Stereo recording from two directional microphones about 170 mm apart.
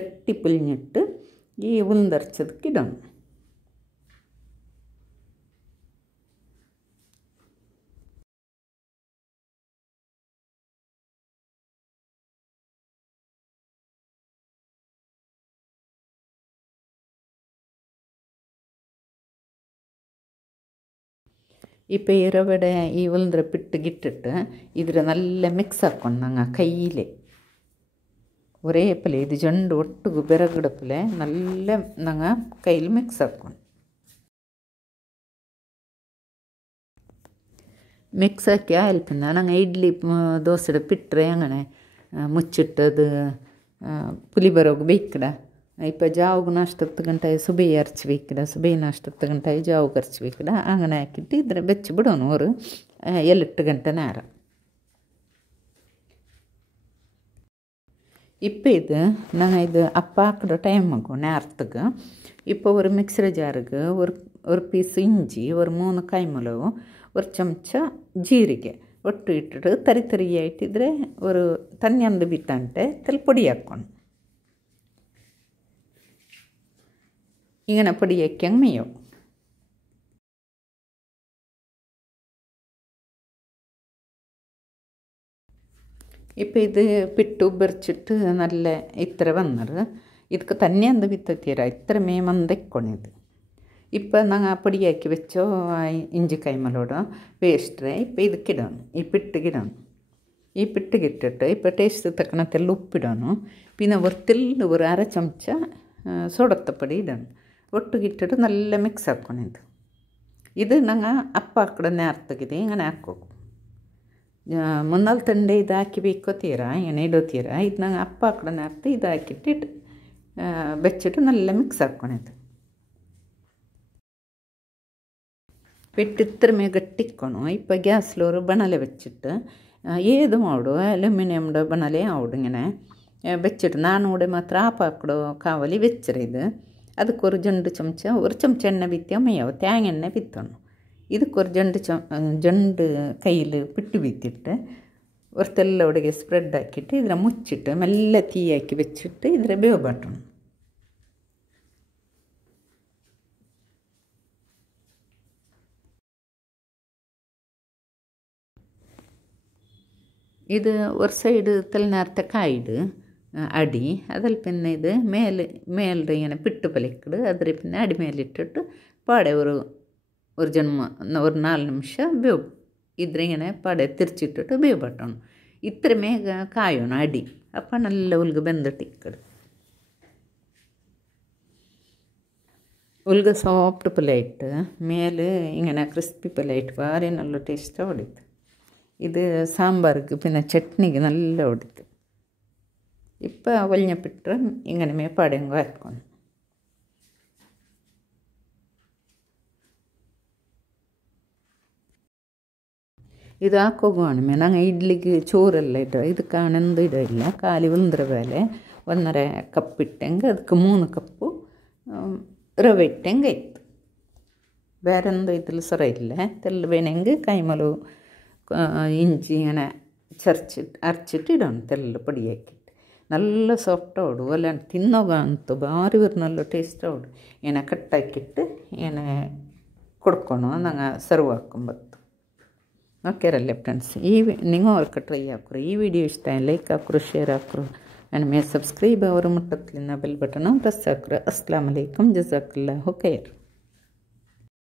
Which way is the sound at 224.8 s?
20° right (ahead or behind).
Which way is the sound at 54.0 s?
Centre (ahead or behind).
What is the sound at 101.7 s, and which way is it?
Speech, 30° right (ahead or behind).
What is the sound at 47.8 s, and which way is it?
A woman's voice, 15° right (ahead or behind).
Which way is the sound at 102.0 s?
5° right (ahead or behind).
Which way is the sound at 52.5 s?
35° right (ahead or behind).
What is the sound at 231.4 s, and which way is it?
A woman's voice, 10° left (ahead or behind).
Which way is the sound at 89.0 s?
Centre (ahead or behind).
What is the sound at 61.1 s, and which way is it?
A woman's voice, centre (ahead or behind).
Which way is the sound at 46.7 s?
50° right (ahead or behind).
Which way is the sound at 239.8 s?
5° left (ahead or behind).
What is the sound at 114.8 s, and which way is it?
A woman's voice, 20° right (ahead or behind).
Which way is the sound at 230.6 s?
20° right (ahead or behind).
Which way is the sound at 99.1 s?
10° left (ahead or behind).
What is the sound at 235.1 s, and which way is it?
Speech, 25° left (ahead or behind).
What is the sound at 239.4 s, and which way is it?
Speech, 20° left (ahead or behind).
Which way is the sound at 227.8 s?
15° left (ahead or behind).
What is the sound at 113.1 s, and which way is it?
Speech, 15° left (ahead or behind).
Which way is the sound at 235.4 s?
10° left (ahead or behind).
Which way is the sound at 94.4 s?
5° right (ahead or behind).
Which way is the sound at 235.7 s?
5° right (ahead or behind).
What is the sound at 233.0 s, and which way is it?
Speech, 10° left (ahead or behind).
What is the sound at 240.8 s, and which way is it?
A woman's voice, 45° right (ahead or behind).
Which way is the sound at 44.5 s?
20° right (ahead or behind).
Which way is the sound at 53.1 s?
15° right (ahead or behind).